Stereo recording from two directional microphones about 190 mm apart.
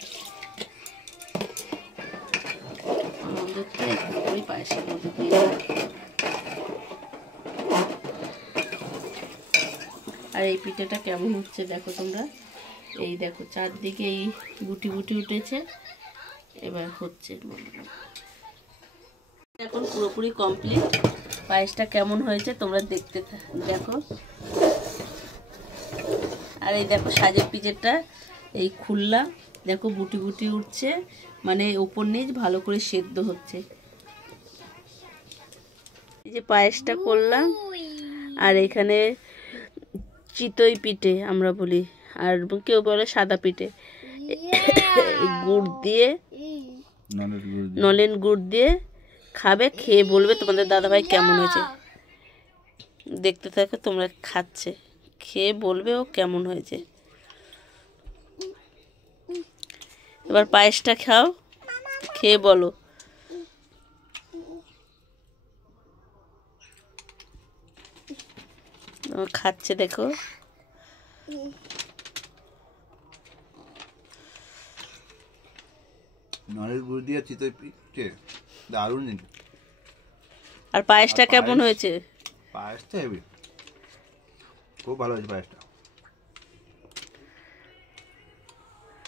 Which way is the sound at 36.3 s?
15° left (ahead or behind).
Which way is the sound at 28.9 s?
30° right (ahead or behind).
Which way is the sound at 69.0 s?
10° left (ahead or behind).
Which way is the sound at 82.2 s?
15° right (ahead or behind).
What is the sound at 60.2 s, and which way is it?
A woman's voice, centre (ahead or behind).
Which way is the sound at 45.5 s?
10° left (ahead or behind).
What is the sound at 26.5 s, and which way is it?
Speech, 25° right (ahead or behind).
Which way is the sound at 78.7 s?
20° right (ahead or behind).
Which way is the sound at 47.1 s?
60° right (ahead or behind).